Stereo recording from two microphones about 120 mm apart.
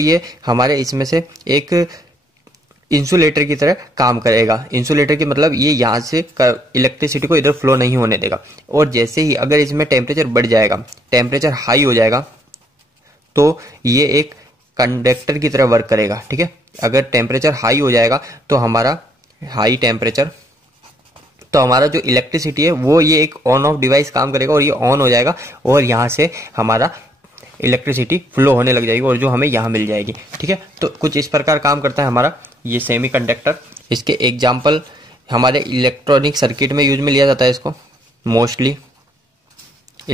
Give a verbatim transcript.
ये हमारे इसमें से एक इंसुलेटर की तरह काम करेगा। इंसुलेटर की मतलब ये यहाँ से इलेक्ट्रिसिटी को इधर फ्लो नहीं होने देगा। और जैसे ही अगर इसमें टेम्परेचर बढ़ जाएगा, टेम्परेचर हाई हो जाएगा, तो ये एक कंडक्टर की तरह वर्क करेगा। ठीक है, अगर टेम्परेचर हाई हो जाएगा तो हमारा हाई टेम्परेचर तो हमारा जो इलेक्ट्रिसिटी है वो ये एक ऑन ऑफ डिवाइस काम करेगा और ये ऑन हो जाएगा और यहाँ से हमारा इलेक्ट्रिसिटी फ्लो होने लग जाएगी और जो हमें यहाँ मिल जाएगी। ठीक है, तो कुछ इस प्रकार काम करता है हमारा ये सेमीकंडक्टर। इसके एग्जाम्पल हमारे इलेक्ट्रॉनिक सर्किट में यूज में लिया जाता है इसको मोस्टली।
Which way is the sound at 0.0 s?
30° right (ahead or behind).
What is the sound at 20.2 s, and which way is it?
Speech, 35° right (ahead or behind).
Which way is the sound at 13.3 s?
25° right (ahead or behind).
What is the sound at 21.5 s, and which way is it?
Speech, 30° right (ahead or behind).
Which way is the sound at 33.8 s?
40° right (ahead or behind).